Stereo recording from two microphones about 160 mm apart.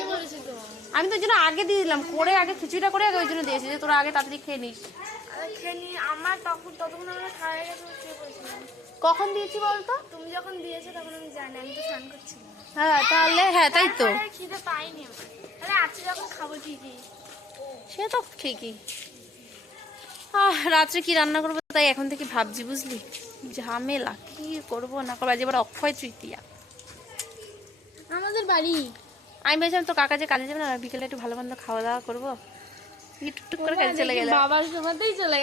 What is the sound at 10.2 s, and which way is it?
A woman's voice, 10° right (ahead or behind).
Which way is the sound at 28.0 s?
85° left.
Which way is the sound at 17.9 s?
Centre (ahead or behind).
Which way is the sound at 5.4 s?
15° right (ahead or behind).